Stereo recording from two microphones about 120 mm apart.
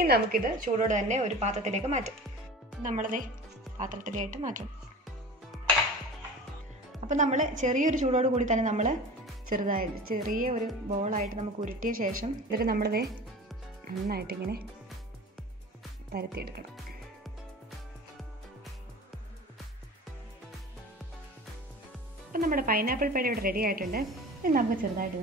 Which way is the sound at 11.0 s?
70° right (ahead or behind).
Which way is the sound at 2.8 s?
90° right.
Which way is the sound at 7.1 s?
90° right.